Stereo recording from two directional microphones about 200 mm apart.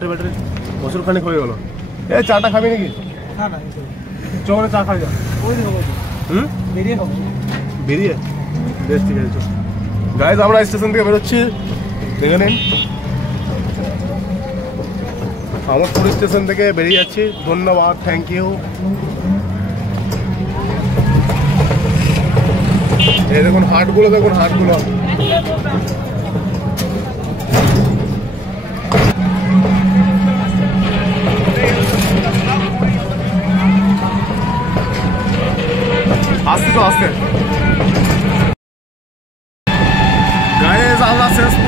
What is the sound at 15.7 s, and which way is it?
Speech, 50° left (ahead or behind).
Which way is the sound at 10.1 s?
15° right (ahead or behind).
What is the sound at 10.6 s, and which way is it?
A man's voice, 5° left (ahead or behind).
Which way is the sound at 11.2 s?
30° left (ahead or behind).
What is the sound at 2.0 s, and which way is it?
Speech, 5° right (ahead or behind).